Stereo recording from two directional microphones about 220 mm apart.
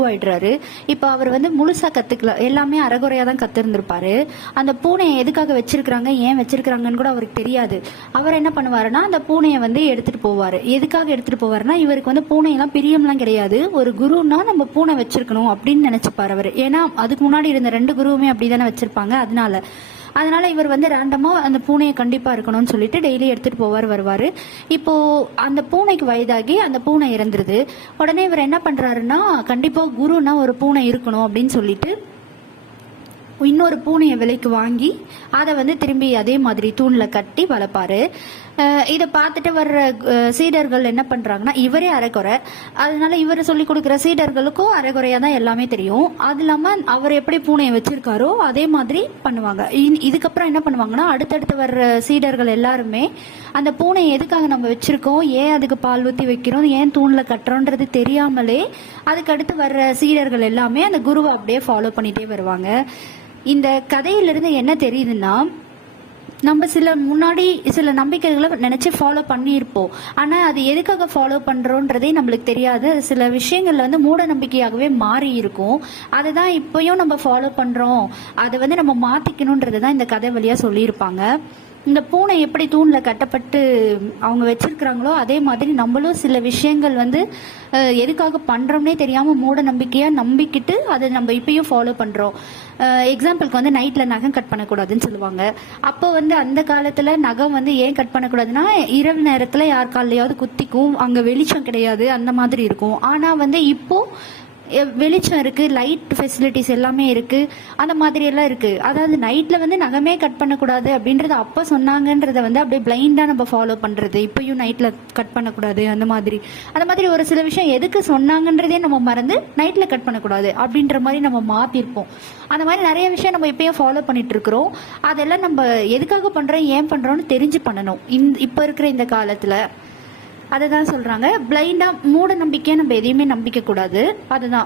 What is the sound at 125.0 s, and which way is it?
A woman's voice, 50° right (ahead or behind).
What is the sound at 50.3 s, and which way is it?
A woman's voice, 50° right (ahead or behind).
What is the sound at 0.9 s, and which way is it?
A woman's voice, 50° right (ahead or behind).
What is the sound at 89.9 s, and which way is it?
A woman's voice, 50° right (ahead or behind).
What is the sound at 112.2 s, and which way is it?
A woman's voice, 50° right (ahead or behind).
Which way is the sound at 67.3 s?
55° right (ahead or behind).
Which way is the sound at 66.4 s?
50° right (ahead or behind).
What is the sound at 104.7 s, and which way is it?
A woman's voice, 50° right (ahead or behind).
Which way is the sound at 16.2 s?
50° right (ahead or behind).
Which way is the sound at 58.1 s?
50° right (ahead or behind).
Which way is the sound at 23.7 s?
50° right (ahead or behind).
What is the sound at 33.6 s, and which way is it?
A woman's voice, 50° right (ahead or behind).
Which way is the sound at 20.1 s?
50° right (ahead or behind).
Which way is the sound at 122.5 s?
45° right (ahead or behind).